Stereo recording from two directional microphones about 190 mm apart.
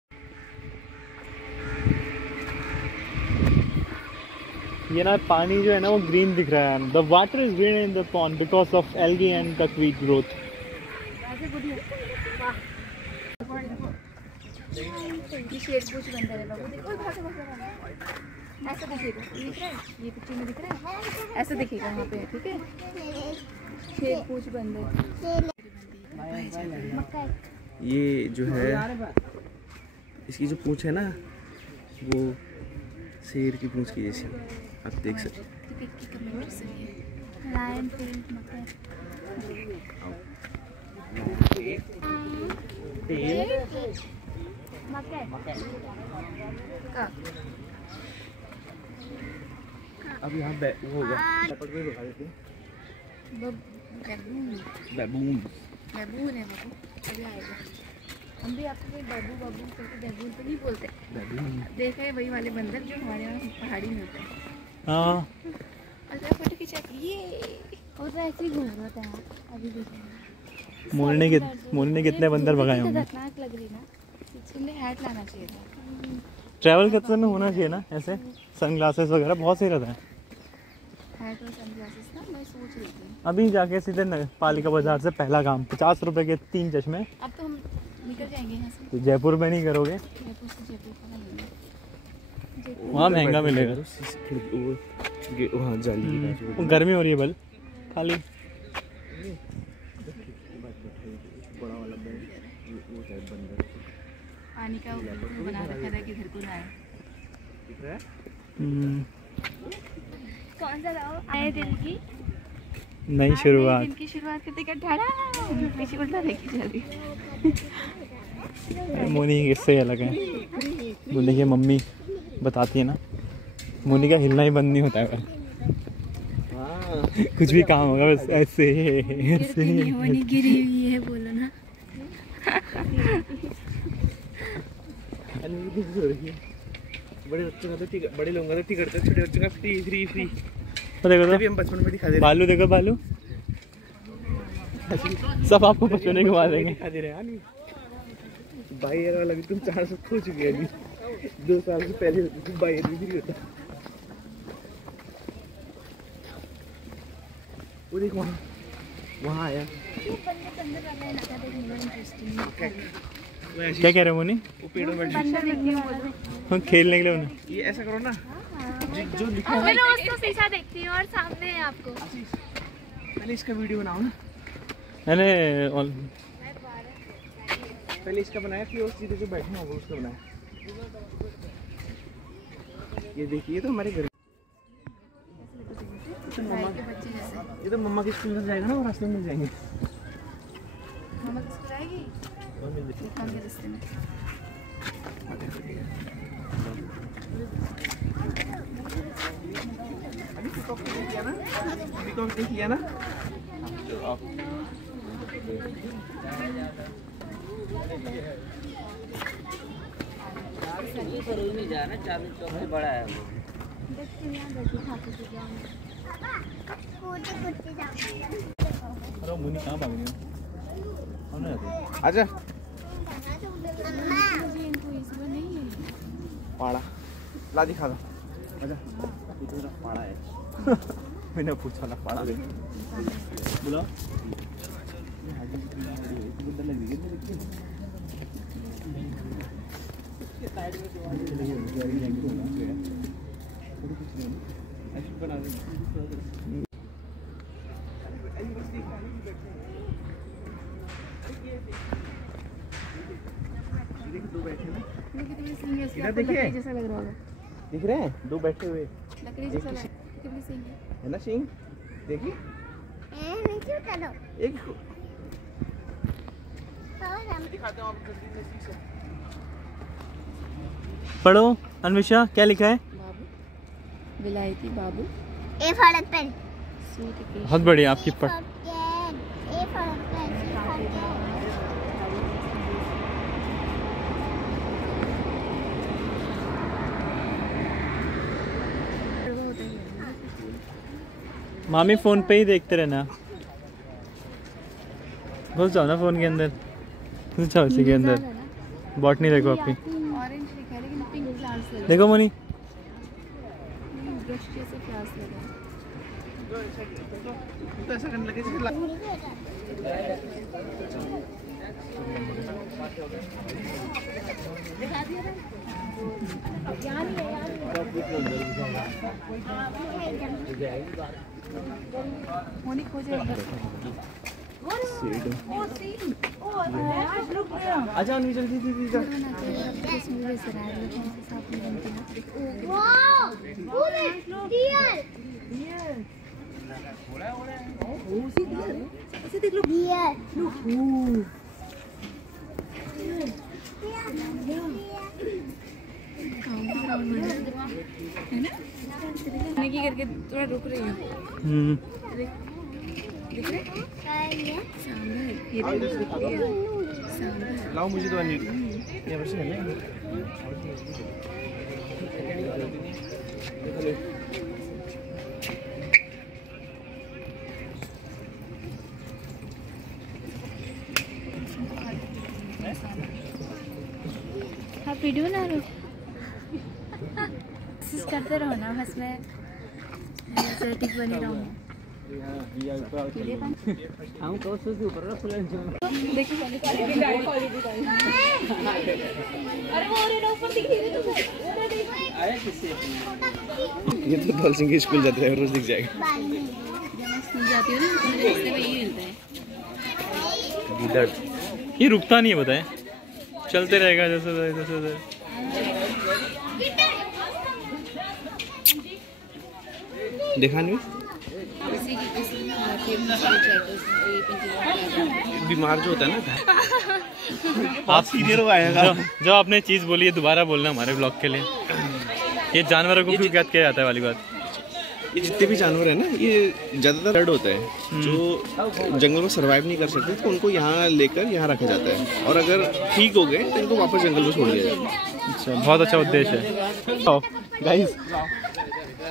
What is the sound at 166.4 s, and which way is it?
A man's voice, 40° left (ahead or behind).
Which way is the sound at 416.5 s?
55° left (ahead or behind).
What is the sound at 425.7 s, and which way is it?
Speech, 40° left (ahead or behind).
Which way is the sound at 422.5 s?
Centre (ahead or behind).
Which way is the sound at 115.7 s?
5° right (ahead or behind).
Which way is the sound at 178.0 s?
20° right (ahead or behind).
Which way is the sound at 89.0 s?
20° left (ahead or behind).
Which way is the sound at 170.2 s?
5° left (ahead or behind).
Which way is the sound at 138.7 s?
70° left (ahead or behind).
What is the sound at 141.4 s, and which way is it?
Speech, 90° left.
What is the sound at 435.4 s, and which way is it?
Speech, centre (ahead or behind).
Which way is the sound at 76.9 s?
20° left (ahead or behind).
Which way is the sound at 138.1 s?
50° left (ahead or behind).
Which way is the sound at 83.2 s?
15° left (ahead or behind).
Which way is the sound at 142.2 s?
40° left (ahead or behind).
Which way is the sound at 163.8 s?
30° left (ahead or behind).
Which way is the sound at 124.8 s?
35° left (ahead or behind).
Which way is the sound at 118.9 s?
35° left (ahead or behind).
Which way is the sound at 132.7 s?
5° right (ahead or behind).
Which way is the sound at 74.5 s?
40° left (ahead or behind).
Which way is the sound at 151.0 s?
65° left (ahead or behind).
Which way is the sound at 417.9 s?
Centre (ahead or behind).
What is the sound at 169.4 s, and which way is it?
Speech, 20° left (ahead or behind).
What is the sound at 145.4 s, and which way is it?
Speech, 40° left (ahead or behind).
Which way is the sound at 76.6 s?
10° left (ahead or behind).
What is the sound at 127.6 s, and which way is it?
A man's voice, 50° left (ahead or behind).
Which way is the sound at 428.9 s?
45° left (ahead or behind).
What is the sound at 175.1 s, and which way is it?
Speech, 25° left (ahead or behind).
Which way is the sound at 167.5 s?
90° left.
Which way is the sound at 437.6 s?
10° left (ahead or behind).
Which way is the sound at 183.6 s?
10° right (ahead or behind).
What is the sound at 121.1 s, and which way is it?
Speech, 15° left (ahead or behind).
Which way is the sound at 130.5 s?
85° left.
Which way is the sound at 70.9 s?
10° left (ahead or behind).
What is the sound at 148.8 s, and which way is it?
Speech, 50° left (ahead or behind).